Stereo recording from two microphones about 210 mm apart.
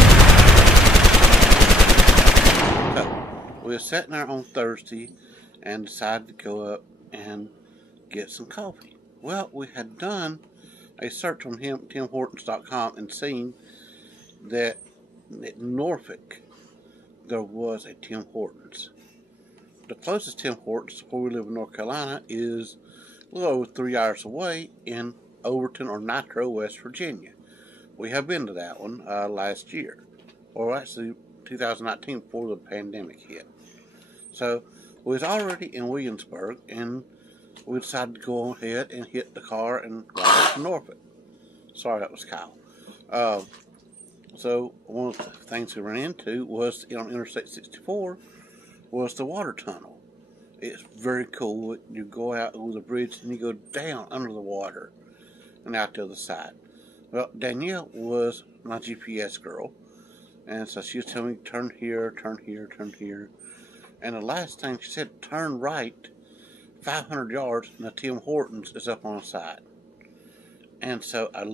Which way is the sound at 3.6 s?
10° right (ahead or behind).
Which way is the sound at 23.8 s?
10° right (ahead or behind).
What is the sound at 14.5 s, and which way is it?
Speech, 10° right (ahead or behind).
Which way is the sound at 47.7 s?
10° right (ahead or behind).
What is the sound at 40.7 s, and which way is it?
Speech, 10° right (ahead or behind).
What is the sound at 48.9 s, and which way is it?
Speech, 10° right (ahead or behind).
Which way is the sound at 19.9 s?
10° right (ahead or behind).